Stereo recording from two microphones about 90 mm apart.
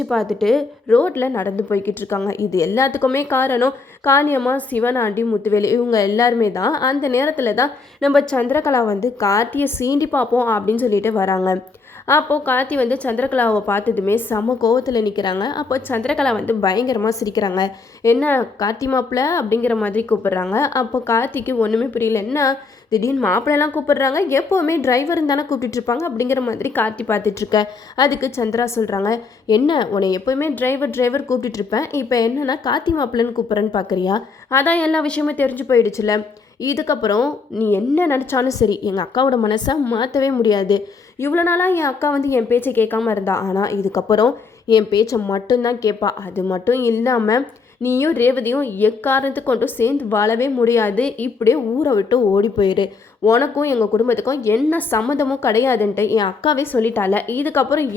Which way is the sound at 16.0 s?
10° left (ahead or behind).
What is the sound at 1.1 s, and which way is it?
A woman's voice, 25° left (ahead or behind).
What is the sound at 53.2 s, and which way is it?
Speech, 35° left (ahead or behind).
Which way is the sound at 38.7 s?
45° left (ahead or behind).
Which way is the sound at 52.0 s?
45° left (ahead or behind).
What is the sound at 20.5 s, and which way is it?
A woman's voice, 35° left (ahead or behind).